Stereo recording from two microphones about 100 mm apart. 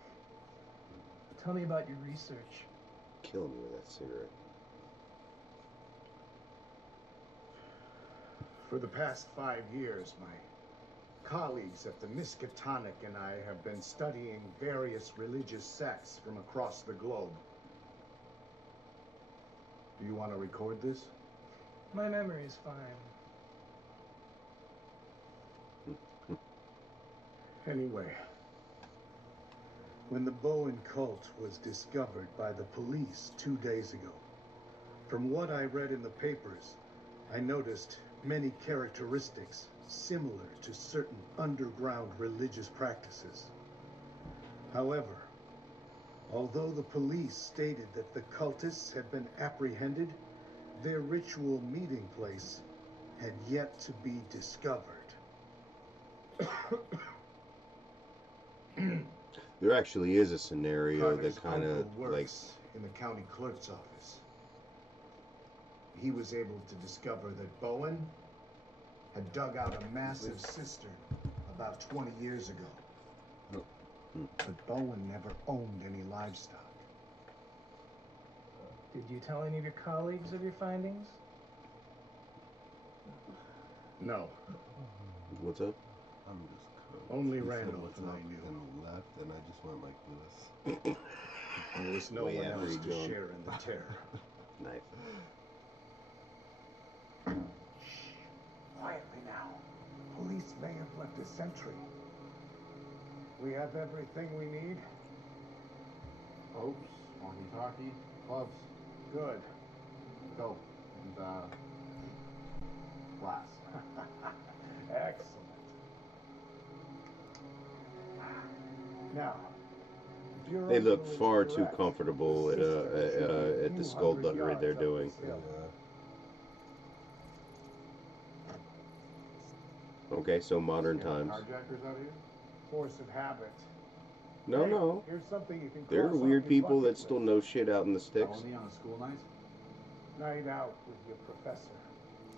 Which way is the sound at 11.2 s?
35° right (ahead or behind).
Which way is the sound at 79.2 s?
35° right (ahead or behind).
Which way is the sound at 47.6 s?
35° right (ahead or behind).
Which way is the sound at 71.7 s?
35° right (ahead or behind).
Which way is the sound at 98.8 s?
35° right (ahead or behind).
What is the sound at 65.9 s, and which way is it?
Speech, 35° right (ahead or behind).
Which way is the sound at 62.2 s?
35° right (ahead or behind).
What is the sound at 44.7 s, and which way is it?
Speech, 30° right (ahead or behind).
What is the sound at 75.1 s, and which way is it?
Speech, 35° right (ahead or behind).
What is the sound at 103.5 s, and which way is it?
A man's voice, 35° right (ahead or behind).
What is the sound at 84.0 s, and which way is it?
Speech, 30° right (ahead or behind).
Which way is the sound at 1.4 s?
35° right (ahead or behind).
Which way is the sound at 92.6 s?
35° right (ahead or behind).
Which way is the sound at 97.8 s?
35° right (ahead or behind).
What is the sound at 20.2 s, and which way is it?
Speech, 30° right (ahead or behind).